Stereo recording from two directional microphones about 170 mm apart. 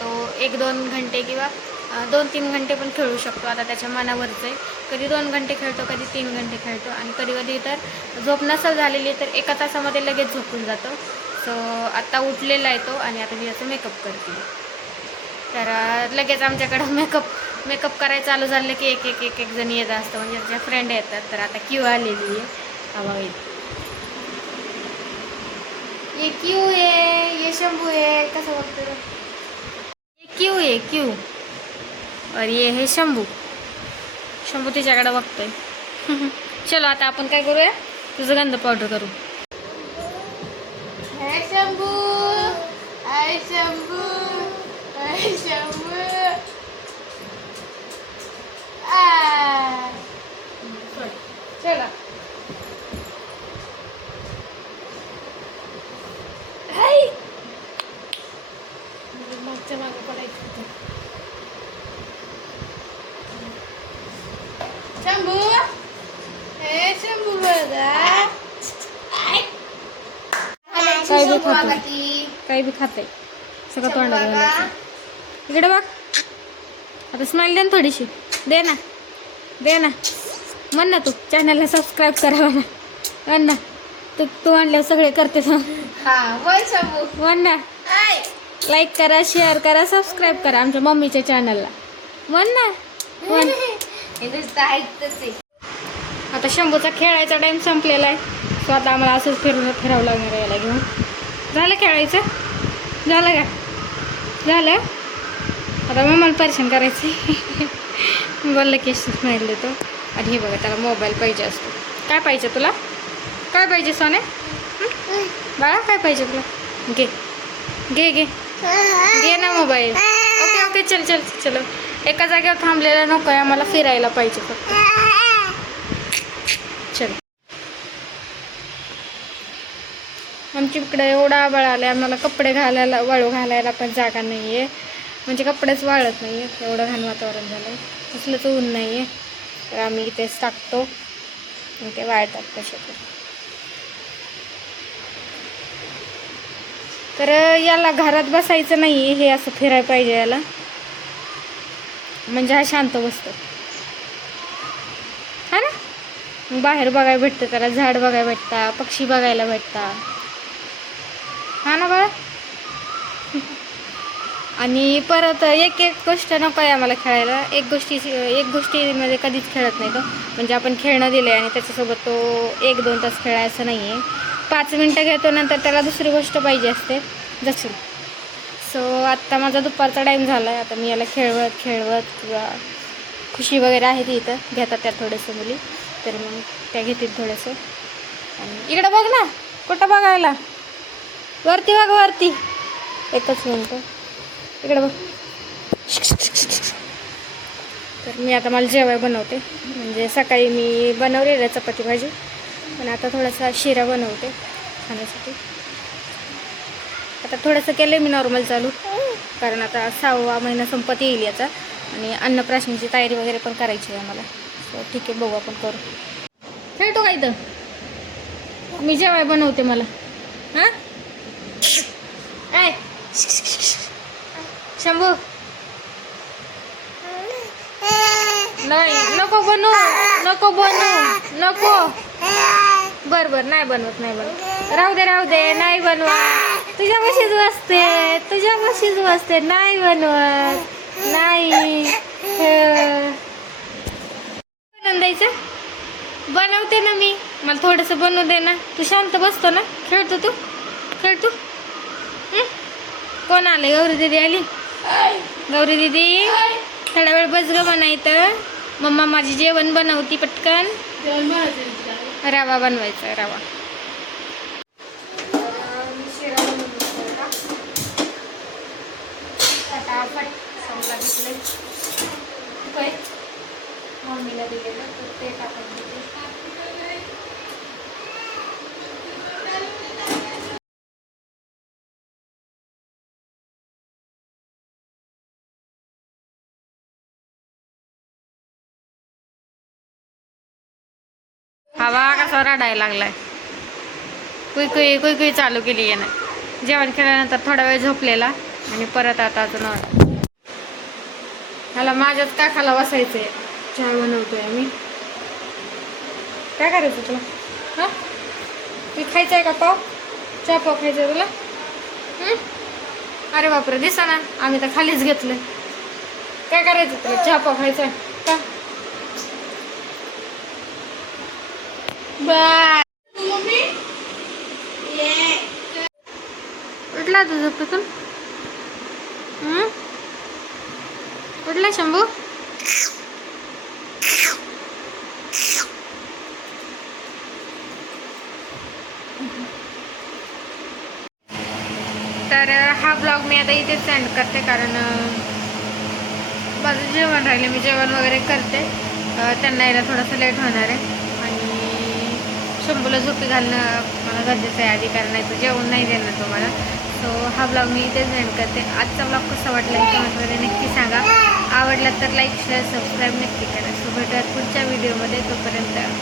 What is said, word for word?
तो एक दोन घंटे किंवा दोन तीन घंटे पण खेळू शकतो. आता त्याच्या मनावरचं आहे. कधी दोन घंटे खेळतो, कधी तीन घंटे खेळतो आणि कधी कधी तर झोप नसेल झालेली तर एका तासामध्ये लगेच झोपून जातो. सो आत्ता उठलेला आहे तो आणि आता मी याचं मेकअप करते. तर लगेच आमच्याकडं मेकअप मेकअप करायचं चालू झालं की एक एक एक एक जण येत असतं, म्हणजे त्याच्या फ्रेंड येतात. तर आता क्यू आलेली आहे. हवा येईल. ये क्यू आहे, ये शंभू आहे. कसं बघतो ये क्यू आहे क्यू और ये है शंभू. शंभू तिच्याकडे बघतोय. चलो आता आपण काय करूया, तुझं गंध पावडर करू. हे शंभू, आय शंभू, आय शंभू. चला हाय मागच्या मागं पडायचं. शंभू, हे शंभू बघा काय बी खाते, काय बी खाते सगळं तोंडात घालायचं. इकडे बघ. आता स्माइल दे ना थोडीशी. दे ना दे ना म्हण ना तू. चॅनलला सबस्क्राईब करा ना. म्हण ना तू तू आणल्यावर सगळे करते. म्हण ना लाईक करा, शेअर करा, सबस्क्राईब करा आमच्या मम्मीच्या चॅनलला. म्हण ना. आता शंभूचा खेळायचा टाइम संपलेला आहे. सो आता आम्हाला असंच फिरून फिरावं लागणार याला घेऊन. झालं खेळायचं? झालं का? झालं. आता मग मला परेशान करायचं. बोललं की स्माईल देतो. आणि हे बघा त्याला मोबाईल पाहिजे असतो. काय पाहिजे तुला? काय पाहिजे सोने? बाळा काय पाहिजे तुला? घे घे घे घे ना मोबाईल. ओके ओके चल चल चलो. एका जागेवर थांबलेला नको आहे आम्हाला, फिरायला पाहिजे फक्त. चल. आमची इकडे एवढा आभाळ आला, आम्हाला कपडे घालायला वाळू घालायला पण जागा नाही आहे. म्हणजे कपडेच वाळत नाही आहे, एवढं घाण वातावरण झालं आहे. कसलंच ऊन नाही आहे. तर आम्ही इथेच टाकतो ते वाळतात तसे. तर याला घरात बसायचं नाही, हे असं फिरायला पाहिजे याला, म्हणजे हा शांत बसतो. हा ना. बाहेर बघायला भेटतं त्याला, झाड बघायला भेटता, पक्षी बघायला भेटता. हा ना बाळा. आणि परत एक एक गोष्ट नको आहे आम्हाला खेळायला. एक गोष्टी एक गोष्टीमध्ये कधीच खेळत नाही तो. म्हणजे आपण खेळणं दिलं आहे आणि त्याच्यासोबत तो एक दोन तास खेळाय असं नाही आहे. पाच मिनटं घेतो नंतर त्याला दुसरी गोष्ट पाहिजे असते जशी. सो आत्ता माझा दुपारचा टाईम झाला आहे. आता मी याला खेळवत खेळवत किंवा खुशी वगैरे आहे ती इथं घेतात त्या थोडंसं मुली, तर मग त्या घेतील थोडंसं. आणि इकडं बघ ना, कुठं बघायला वरती बघ वरती. एकच मिनटं इकडे बघ. तर मी आता मला जेवाय बनवते. म्हणजे सकाळी मी बनवलेलं चपाती भाजी, पण आता थोडासा शिरा बनवते खाण्यासाठी. आता थोडंसं केलं मी नॉर्मल चालू, कारण आता सहावा महिना संपत येईल याचा आणि अन्नप्राशनची तयारी वगैरे पण करायची आहे आम्हाला. सो ठीक आहे, बघू आपण करू. खेळतो का इथं? मी जेवाय बनवते मला. हां काय शंभू? नाही नको बनवू, नको बनवू, नको. बर बर नाही बनवत, नाही बनवत. राहू दे राहू दे, नाही बनवा. तुझ्या बशीच बसते, तुझ्या बशीच बसते. नाही बनवत, नाही. बनवून द्यायचं? बनवते ना मी, मला थोडंसं बनवू दे ना. तू शांत बसतो ना, खेळतो तू, खेळतो. कोण आलं? गौरी दीदी आली. गौरी दीदी थोडा वेळ बस ग म्हणायचं. मम्मा माझी जेवण बनवती पटकन. रवा बनवायचा, रवा. फटाफट समजा घेतले काय मम्मीला दिलेलं तर ते टाकून देते. हवा कसा रडायला लागलाय. कुई कुई कुई कुई चालू केली आहे ना. जेवण केल्यानंतर थोडा वेळ झोपलेला आणि परत आता अजून ह्याला माझ्याच काकाला बसायचंय. चहा बनवतोय मी. काय करायचं तुला? हां तू खायचं आहे का पाव? चहा पाव खायचं आहे तुला? अरे बापरे, दिसा ना, आम्ही तर खालीच घेतलं. काय करायचं तुला? चहा पाव खायचं आहे का? बाय उठला तू झोपेतून? हम्म उठला शंभू? तर हा ब्लॉग मी आता इथेच सेंड करते, कारण माझं जेवण राहिले. मी जेवण वगैरे करते. त्यांना यायला थोडंसं लेट होणार आहे आणि शंभूला झोपी घालणं मला गरजेचं आहे आधी, कारण नाही तर जेवण नाही देणार तुम्हाला. सो हा ब्लॉग मी इथेच एंड करते. आजचा ब्लॉग कसा वाटला कमेंटमध्ये नक्की सांगा. आवडला तर लाईक शेअर सबस्क्राईब नक्की करा. सो भेटूयात पुढच्या व्हिडिओमध्ये. तोपर्यंत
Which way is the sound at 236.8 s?
15° right (ahead or behind).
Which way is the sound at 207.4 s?
10° left (ahead or behind).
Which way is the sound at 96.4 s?
30° left (ahead or behind).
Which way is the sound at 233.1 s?
20° right (ahead or behind).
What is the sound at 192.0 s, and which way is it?
Speech, 10° right (ahead or behind).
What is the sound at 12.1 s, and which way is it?
A woman's voice, 5° left (ahead or behind).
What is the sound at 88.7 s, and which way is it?
A woman's voice, 35° left (ahead or behind).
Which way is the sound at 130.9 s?
5° left (ahead or behind).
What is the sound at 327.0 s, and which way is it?
Speech, 5° left (ahead or behind).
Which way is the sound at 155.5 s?
5° left (ahead or behind).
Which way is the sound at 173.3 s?
Centre (ahead or behind).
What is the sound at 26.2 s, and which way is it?
Child singing, 25° right (ahead or behind).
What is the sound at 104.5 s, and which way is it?
A woman's voice, 40° left (ahead or behind).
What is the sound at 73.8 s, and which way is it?
A woman's voice, 40° left (ahead or behind).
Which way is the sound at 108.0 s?
30° left (ahead or behind).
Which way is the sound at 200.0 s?
10° left (ahead or behind).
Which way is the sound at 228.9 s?
15° left (ahead or behind).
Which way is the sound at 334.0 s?
Centre (ahead or behind).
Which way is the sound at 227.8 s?
20° left (ahead or behind).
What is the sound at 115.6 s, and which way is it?
A woman's voice, 20° left (ahead or behind).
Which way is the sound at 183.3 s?
10° left (ahead or behind).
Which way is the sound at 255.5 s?
35° left (ahead or behind).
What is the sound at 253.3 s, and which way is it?
A woman's voice, 35° left (ahead or behind).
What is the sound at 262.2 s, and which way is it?
A woman's voice, 20° left (ahead or behind).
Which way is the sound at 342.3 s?
10° left (ahead or behind).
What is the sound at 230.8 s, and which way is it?
Babbling, 10° left (ahead or behind).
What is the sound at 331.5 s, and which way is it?
Speech, centre (ahead or behind).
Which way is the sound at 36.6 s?
30° left (ahead or behind).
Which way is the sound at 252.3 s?
45° left (ahead or behind).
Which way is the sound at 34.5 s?
35° left (ahead or behind).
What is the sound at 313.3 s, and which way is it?
A woman's voice, 10° right (ahead or behind).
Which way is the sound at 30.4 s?
10° right (ahead or behind).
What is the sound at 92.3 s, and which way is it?
A woman's voice, 30° left (ahead or behind).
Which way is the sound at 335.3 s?
Centre (ahead or behind).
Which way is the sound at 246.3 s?
40° left (ahead or behind).